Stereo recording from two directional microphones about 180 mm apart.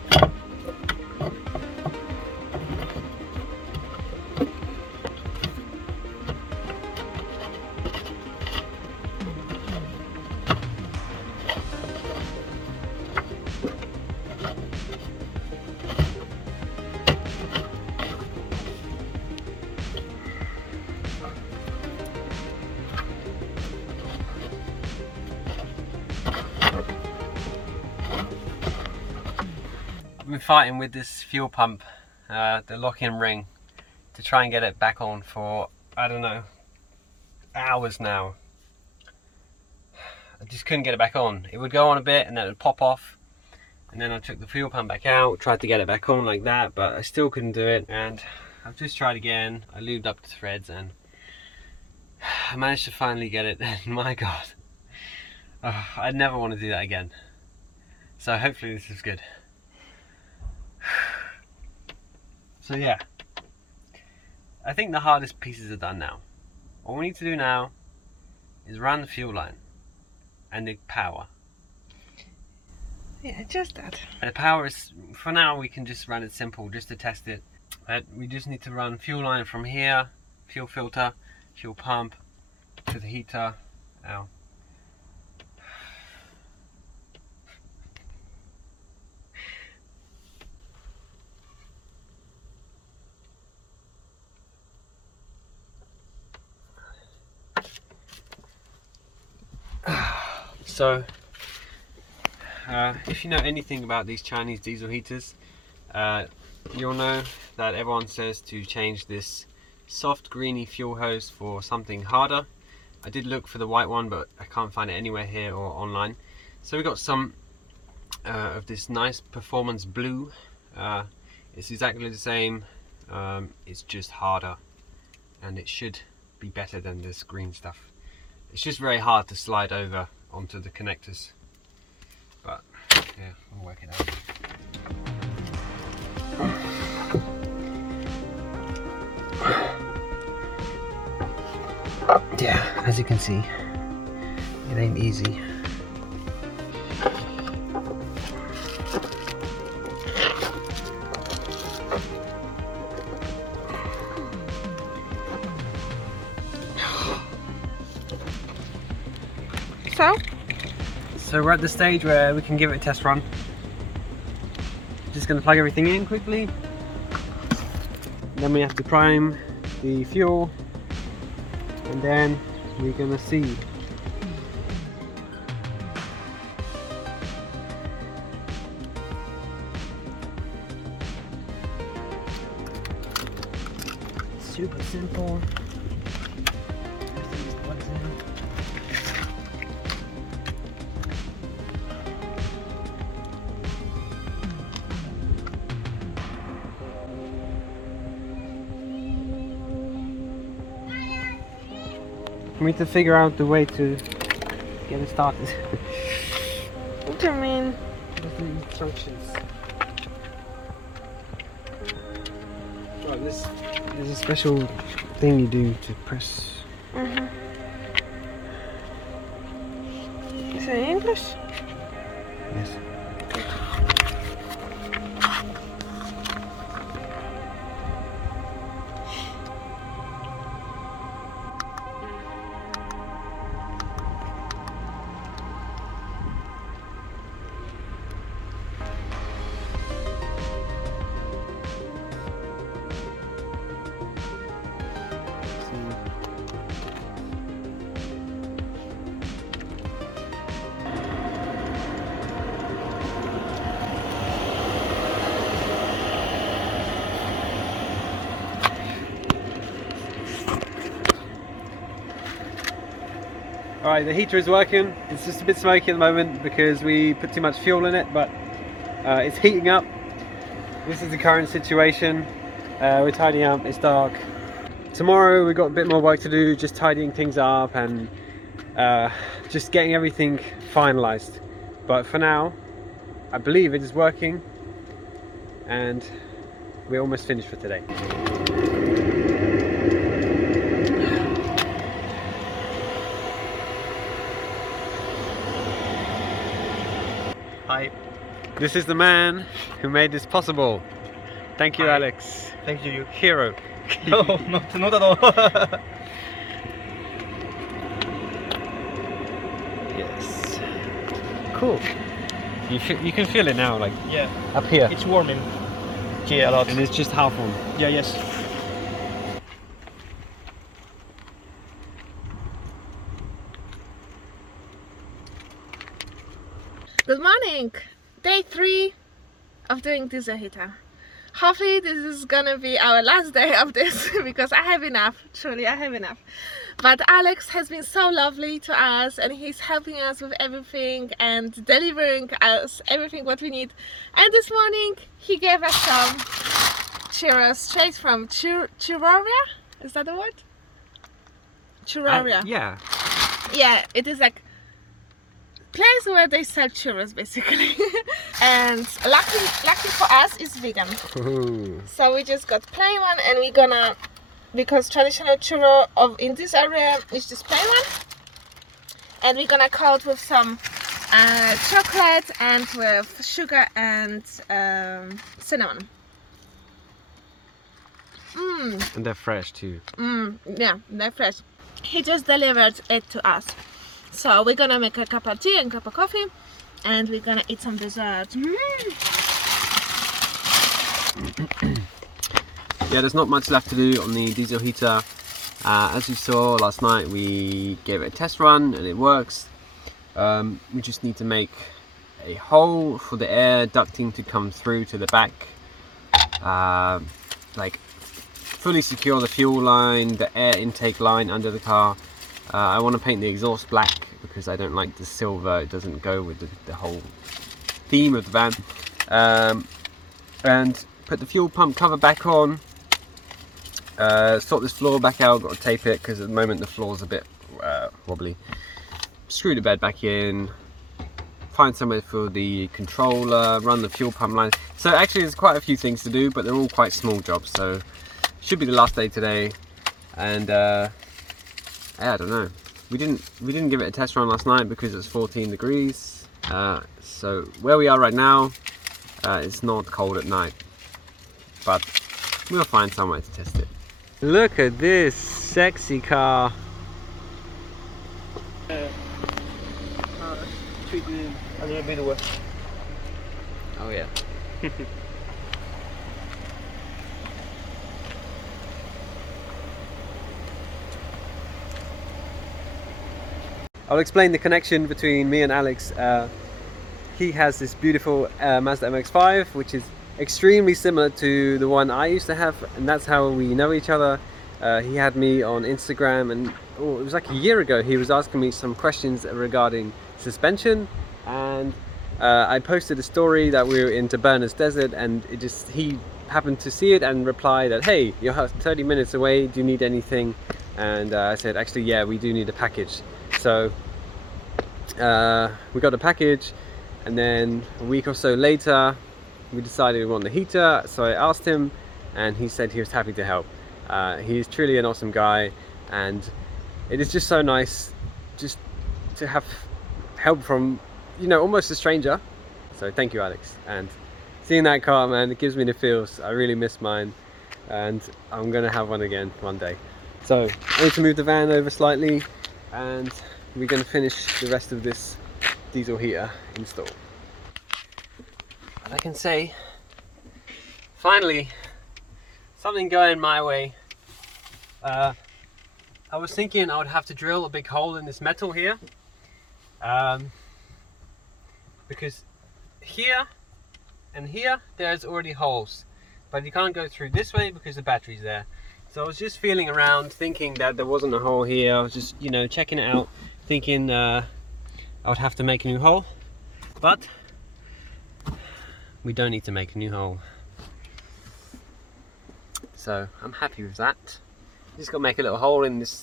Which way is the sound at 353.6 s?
35° right (ahead or behind).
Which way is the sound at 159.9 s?
10° right (ahead or behind).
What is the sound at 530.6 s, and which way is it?
Speech, centre (ahead or behind).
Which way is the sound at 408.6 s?
15° right (ahead or behind).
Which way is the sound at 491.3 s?
15° right (ahead or behind).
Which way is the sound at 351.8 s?
35° right (ahead or behind).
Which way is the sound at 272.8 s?
20° right (ahead or behind).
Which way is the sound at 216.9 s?
15° right (ahead or behind).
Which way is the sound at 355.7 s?
35° right (ahead or behind).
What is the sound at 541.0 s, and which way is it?
Speech, 10° right (ahead or behind).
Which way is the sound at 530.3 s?
25° right (ahead or behind).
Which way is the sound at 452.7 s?
20° right (ahead or behind).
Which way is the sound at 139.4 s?
5° right (ahead or behind).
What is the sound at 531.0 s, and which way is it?
Speech, 15° right (ahead or behind).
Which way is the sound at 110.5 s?
5° right (ahead or behind).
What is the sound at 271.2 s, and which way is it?
Speech, 15° right (ahead or behind).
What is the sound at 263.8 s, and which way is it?
Speech, 20° right (ahead or behind).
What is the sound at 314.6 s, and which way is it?
Speech, 25° right (ahead or behind).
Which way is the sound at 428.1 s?
20° right (ahead or behind).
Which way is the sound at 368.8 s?
30° right (ahead or behind).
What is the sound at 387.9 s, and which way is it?
Speech, 55° right (ahead or behind).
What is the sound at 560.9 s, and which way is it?
Speech, 30° right (ahead or behind).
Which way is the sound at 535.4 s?
10° left (ahead or behind).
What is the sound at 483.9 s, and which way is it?
Speech, 5° right (ahead or behind).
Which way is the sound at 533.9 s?
10° right (ahead or behind).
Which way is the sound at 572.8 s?
10° right (ahead or behind).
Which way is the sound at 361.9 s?
45° right (ahead or behind).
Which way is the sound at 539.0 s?
15° right (ahead or behind).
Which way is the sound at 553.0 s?
10° right (ahead or behind).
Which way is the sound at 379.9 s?
25° right (ahead or behind).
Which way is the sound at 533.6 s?
10° left (ahead or behind).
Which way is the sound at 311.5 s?
Centre (ahead or behind).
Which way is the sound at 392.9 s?
20° right (ahead or behind).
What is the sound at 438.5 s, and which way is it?
Speech, 5° right (ahead or behind).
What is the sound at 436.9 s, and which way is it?
Speech, 25° right (ahead or behind).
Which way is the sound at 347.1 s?
30° right (ahead or behind).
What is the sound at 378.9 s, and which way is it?
Speech, 5° right (ahead or behind).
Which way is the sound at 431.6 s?
15° right (ahead or behind).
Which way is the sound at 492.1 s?
5° right (ahead or behind).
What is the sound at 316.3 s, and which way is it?
Speech, 5° left (ahead or behind).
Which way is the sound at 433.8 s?
10° right (ahead or behind).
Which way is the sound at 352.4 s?
5° right (ahead or behind).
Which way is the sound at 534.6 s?
15° right (ahead or behind).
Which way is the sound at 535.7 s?
10° right (ahead or behind).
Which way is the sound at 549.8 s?
10° right (ahead or behind).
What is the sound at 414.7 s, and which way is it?
Speech, 15° right (ahead or behind).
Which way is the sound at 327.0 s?
25° right (ahead or behind).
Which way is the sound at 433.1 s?
25° right (ahead or behind).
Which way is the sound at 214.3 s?
20° left (ahead or behind).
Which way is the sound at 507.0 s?
10° right (ahead or behind).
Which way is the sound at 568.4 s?
30° right (ahead or behind).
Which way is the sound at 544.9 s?
5° right (ahead or behind).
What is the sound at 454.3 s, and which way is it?
Speech, 10° right (ahead or behind).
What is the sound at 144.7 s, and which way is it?
Speech, 5° left (ahead or behind).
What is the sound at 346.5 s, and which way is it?
Crumpling, 20° right (ahead or behind).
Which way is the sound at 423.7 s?
15° right (ahead or behind).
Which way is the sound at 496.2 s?
5° right (ahead or behind).